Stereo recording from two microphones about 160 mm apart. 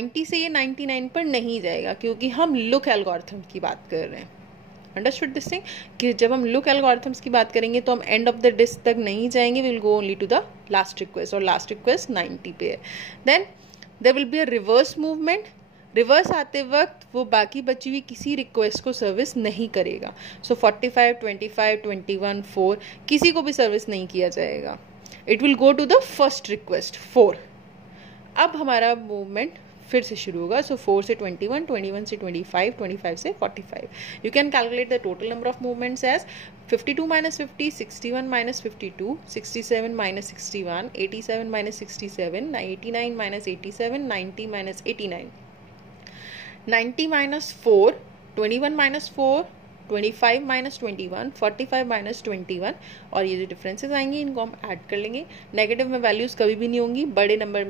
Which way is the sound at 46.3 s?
50° right (ahead or behind).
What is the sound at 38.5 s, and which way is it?
A woman's voice, 45° right (ahead or behind).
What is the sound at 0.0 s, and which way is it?
Speech, 45° right (ahead or behind).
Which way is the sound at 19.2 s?
45° right (ahead or behind).